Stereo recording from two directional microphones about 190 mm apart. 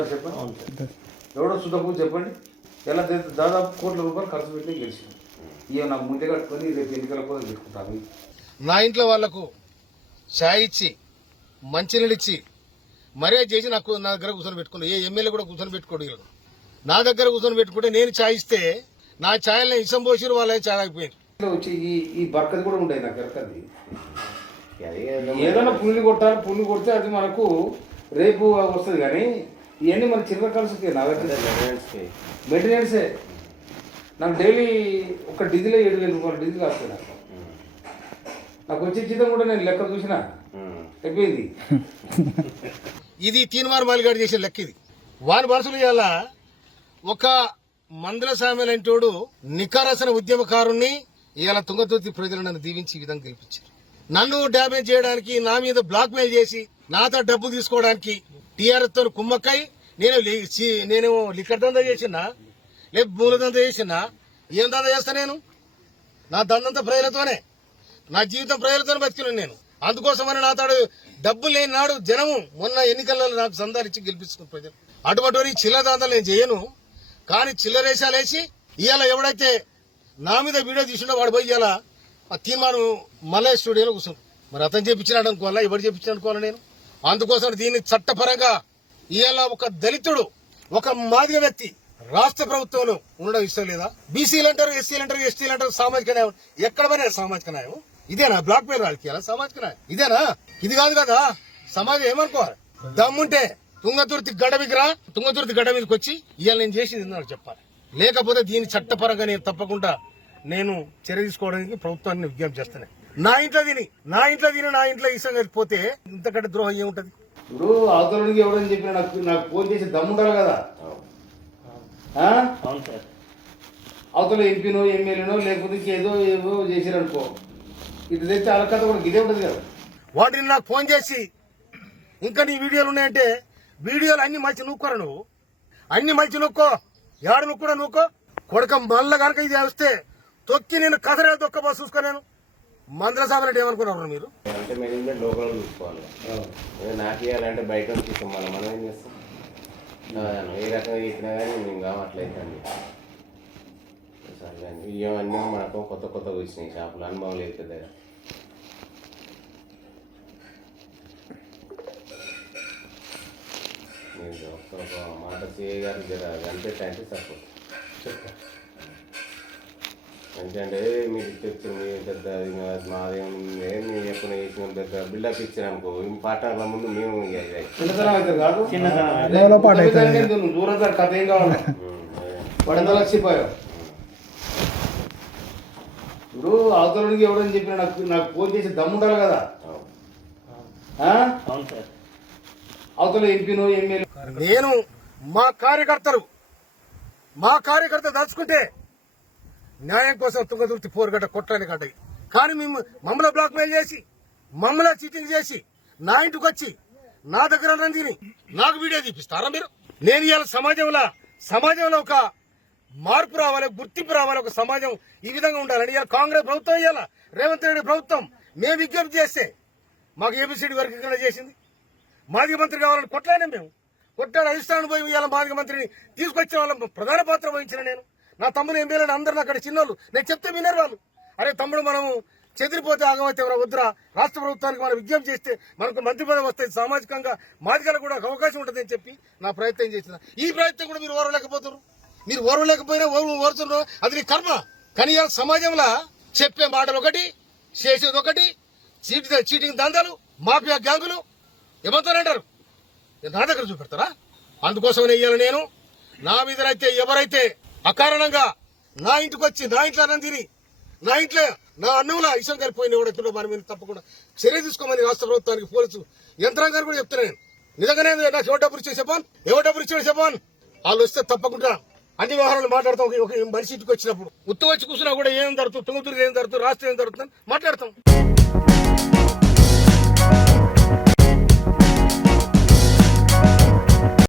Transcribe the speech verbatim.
చెప్పండి, ఎవడో సుధకు చెప్పండి. ఎలా దాదాపు కోట్ల రూపాయలు ఖర్చు పెట్టి గెలిచింది. ఇక నాకు ముందే కట్టుకొని రేపు ఎన్నికల కోసం పెట్టుకుంటాను. నా ఇంట్లో వాళ్లకు ఛాయ్ ఇచ్చి మంచినీళ్ళు ఇచ్చి మర్యాద చేసి నాకు నా దగ్గర కూర్చొని పెట్టుకున్నాను. ఏ ఎమ్మెల్యే కూడా కూర్చొని పెట్టుకోడు. నా దగ్గర కూర్చొని పెట్టుకుంటే నేను ఛాయ్ ఇస్తే నా ఛాయల్ని ఇసం పోసిరు, వాళ్ళే ఛాయ్ అయిపోయింది. వచ్చి ఈ ఈ బర్కది కూడా ఉండేది నాకు ఎరకది. ఏదైనా పుల్లి కొట్టాలి, పుల్లి కొడితే అది మనకు రేపు వస్తుంది. కానీ ఇవన్నీ మన చిల్లర కలిసి నా దగ్గర మెయింటెనెన్సే. నాకు డైలీ ఒక డీజిల్ ఏడు వేల రూపాయలు డీజిల్ వస్తుంది. నాకు నాకు వచ్చే జీతం కూడా నేను లెక్క చూసినా అయిపోయింది. ఇది తీన్మార్ మాలిగాడు చేసే లెక్క. ఇది వారి మనసులు ఇవాళ ఒక మందుల సామెలంటోడు నికారసన ఉద్యమకారుణ్ణి ఇవాళ తుంగతుర్తి ప్రజలు నన్ను దీవించి ఈ విధంగా గెలిపించారు. నన్ను డ్యామేజ్ చేయడానికి, నా మీద బ్లాక్ మెయిల్ చేసి నాతో డబ్బు తీసుకోవడానికి టీఆర్ఎస్ తో కుమ్మక్కై నేను నేను లిక్కర్ దందా చేసినా, లేదు మూల దందా చేసినా, ఏం దందా చేస్తా నేను? నా దందంతా ప్రజలతోనే, నా జీవితం ప్రజలతోనే బతికినాను నేను. అందుకోసమని నా తాడు డబ్బు లేని నాడు జనము మొన్న ఎన్నికల్లో నాకు సందాలిచ్చి గెలిపించుకున్న ప్రజలు. అటువంటి చిల్లర దందాలు నేను చేయను. కానీ చిల్లరేసాలు వేసి ఇవాళ ఎవడైతే నా మీద వీడియో తీసుండో వాడు పోయి ఇవాళ ఆ తీర్మానం మల్లయ్య స్టూడియోలో కూర్చున్నాం. మరి అతను చెప్పించినాడు అనుకోవాలా, ఎవరు చెప్పించాడు అనుకోవాలా నేను? అందుకోసం దీన్ని చట్టపరంగా ఇవాళ ఒక దళితుడు, ఒక మాదిగ వ్యక్తి రాష్ట్ర ప్రభుత్వంలో ఉండడం ఇష్టం లేదా? బీసీలు అంటారు, ఎస్సీలు అంటారు, ఎస్టీలు అంటారు, సామాజిక న్యాయం. ఎక్కడ పైన సామాజిక న్యాయం ఇదేనా? బ్లాక్ మెయిల్ వాళ్ళకి సామాజిక న్యాయం ఇదేనా? ఇది కాదు కదా. సమాజం ఏమనుకోవాలి? దమ్ముంటే తుంగతుర్తి గడ్డ విగ్రహ తుంగతుర్తి గడ్డ మీదకి వచ్చి ఇవాళ నేను చేసింది నాకు చెప్పాలి. లేకపోతే దీని చట్టపరంగా నేను తప్పకుండా నేను చర్య తీసుకోవడానికి ప్రభుత్వాన్ని విజ్ఞప్తి చేస్తాను. నా ఇంట్లో తిని నా ఇంట్లో తిని నా ఇంట్లో ఇష్టం పోతే ఇంతకంటే ద్రోహం ఏముంటది? ఇప్పుడు అవతలకి ఎవరని చెప్పినా నాకు నాకు ఫోన్ చేసి దమ్ముండాలి కదా. అవతల ఎంపీనో ఎమ్మెల్యేనో లేకపోతే ఏదో ఏదో చేసారనుకో, ఇటు తెచ్చి అలకత కూడా గిదే ఉంటుంది కదా. వాటిని నాకు ఫోన్ చేసి ఇంకా నీ వీడియోలు ఉన్నాయంటే వీడియోలు అన్ని మంచి నూక్కోరా, నువ్వు అన్ని మంచి నూక్కో, ఏడు నూక్కూడా నూక్కో. కొడక మళ్ళా కనుక ఇది వస్తే తొక్కి నేను కథరే దొక్క చూసుకో. నేను మందుల సాబరెడ్డి ఏమనుకున్నారు మీరు? అంటే మేనేజ్మెంట్ లోకల్ చూసుకోవాలి. నాకు ఇవ్వాలంటే బయట నుంచి మనం మనం ఏం చేస్తాం? ఏ రకంగా ఇచ్చినా కానీ మేము కావట్లేదండి. ఇవన్నీ మనకు కొత్త కొత్త వచ్చినాయి షాపులు, అనుభవం లేదు పెద్దగా. నేను ఒక మాట సిఐ గారు జర కనిపెట్టా అంటే సపోర్ట్ చెప్తా. ఎందుకంటే మీకు తెచ్చిన పెద్ద మాదేం మేము ఎప్పుడు వేసిన పెద్ద బిల్డప్ ఇచ్చినానుకో పాటల ముందు మేము చిన్నతనం అయితే కాదు, దూరం కథ ఏం కావాలి. పడంత లక్షిపోయావు. ఇప్పుడు అవతలకి ఎవరని చెప్పినా నాకు నాకు ఫోన్ చేసి దమ్ముండాలి కదా. అవతల ఎంపీనో ఎమ్మెల్యే నేను మా కార్యకర్తలు మా కార్యకర్త దాచుకుంటే న్యాయం కోసం తుంగతుర్తి పోరుగడ్డ కొట్టడానికి గడ్డవి. కానీ మేము మమ్మల్ని బ్లాక్ మెయిల్ చేసి మమ్మల్ని చీటింగ్ చేసి నా ఇంటికి వచ్చి నా దగ్గర రంజిని నాకు వీడియో తీపిస్తారా మీరు? నేను ఇవాళ సమాజంలో సమాజంలో ఒక మార్పు రావాలి, గుర్తింపు రావాలి, ఒక సమాజం ఈ విధంగా ఉండాలని ఇవాళ కాంగ్రెస్ ప్రభుత్వం ఇవాళ రేవంత్ రెడ్డి ప్రభుత్వం మేము విజ్ఞప్తి చేస్తే మాకు ఏబిసిడి వర్గీకరణ చేసింది. మాదిగ మంత్రి కావాలని కొట్లానే మేము కొట్టాడు. అధిష్టానం పోయి ఇవాళ మాదిగ మంత్రిని తీసుకొచ్చిన వాళ్ళ ప్రధాన పాత్ర వహించిన నేను. నా తమ్ముడు ఎమ్మెల్యేలు అందరూ అక్కడ చిన్నోళ్ళు, నేను చెప్తే వినరు వాళ్ళు. అరే తమ్ముడు మనము చెదిరిపోతే ఆగమైతే వద్దురా, రాష్ట్ర ప్రభుత్వానికి మనం విజ్ఞప్తి చేస్తే మనకు మంత్రి పదవి వస్తుంది, సామాజికంగా మాదిగలకు కూడా అవకాశం ఉంటుంది అని చెప్పి నా ప్రయత్నం చేసిన. ఈ ప్రయత్నం కూడా మీరు ఓర్వలేకపోతారు. మీరు ఓర్వలేకపోయినా ఓర్చున్నారు, అది నీ కర్మ. కానీ సమాజంలో చెప్పే మాటలు ఒకటి, చేసేది ఒకటి, చీటి చీటింగ్ దందాలు, మాఫియా గ్యాంగులు ఏమంటారంటారు, నా దగ్గర చూపెడతారా? అందుకోసమనే ఇయ్యాలి నేను నా మీదనైతే ఎవరైతే అకారణంగా నా ఇంటికి వచ్చి నా ఇంట్లో అన్నం తిని నా ఇంట్లో నా అన్నంలో ఇష్టం కలిపోయిన ఎవడెక్కడో వారి మీద తప్పకుండా చర్య తీసుకోమని రాష్ట్ర ప్రభుత్వానికి పోలీసు యంత్రాంగాన్ని కూడా చెప్తున్నాను. నిజంగానే నాకు ఎవరు డబ్బులు ఇచ్చే చెప్పాను, ఎవరు డబ్బులు ఇచ్చాడు చెప్పాను. వాళ్ళు వస్తే తప్పకుండా అన్ని వ్యవహారాలు మాట్లాడతాం. ఒక మనిషి ఇంటికి వచ్చినప్పుడు ఉత్తు వచ్చి కూర్చున్నా కూడా ఏం జరుగుతుంది, తుంగతుర్తి ఏం జరుగుతుంది, రాష్ట్రం ఏం జరుగుతుందని మాట్లాడతాం.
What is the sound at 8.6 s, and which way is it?
Speech, centre (ahead or behind).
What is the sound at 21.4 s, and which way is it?
Speech, 30° left (ahead or behind).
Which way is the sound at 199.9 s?
15° right (ahead or behind).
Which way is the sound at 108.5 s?
Centre (ahead or behind).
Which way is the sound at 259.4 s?
Centre (ahead or behind).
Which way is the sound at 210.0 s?
15° right (ahead or behind).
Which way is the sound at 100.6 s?
25° right (ahead or behind).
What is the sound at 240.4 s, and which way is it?
A man's voice, centre (ahead or behind).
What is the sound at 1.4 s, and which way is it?
Speech, 15° left (ahead or behind).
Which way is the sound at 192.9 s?
30° left (ahead or behind).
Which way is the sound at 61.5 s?
10° right (ahead or behind).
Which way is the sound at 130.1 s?
15° right (ahead or behind).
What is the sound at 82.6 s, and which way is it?
A man's voice, 5° right (ahead or behind).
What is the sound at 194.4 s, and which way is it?
A man's voice, 20° right (ahead or behind).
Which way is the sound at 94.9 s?
Centre (ahead or behind).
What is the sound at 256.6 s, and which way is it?
A man's voice, centre (ahead or behind).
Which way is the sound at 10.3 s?
5° right (ahead or behind).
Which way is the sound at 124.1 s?
30° left (ahead or behind).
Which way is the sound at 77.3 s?
Centre (ahead or behind).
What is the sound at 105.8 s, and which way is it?
A man's voice, 10° right (ahead or behind).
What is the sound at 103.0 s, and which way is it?
A man's voice, 5° right (ahead or behind).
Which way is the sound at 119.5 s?
30° left (ahead or behind).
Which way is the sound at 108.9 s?
15° right (ahead or behind).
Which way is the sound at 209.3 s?
Centre (ahead or behind).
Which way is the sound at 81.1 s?
Centre (ahead or behind).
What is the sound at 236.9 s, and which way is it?
A man's voice, 10° right (ahead or behind).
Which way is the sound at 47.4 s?
5° right (ahead or behind).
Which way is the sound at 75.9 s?
15° right (ahead or behind).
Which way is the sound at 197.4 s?
20° right (ahead or behind).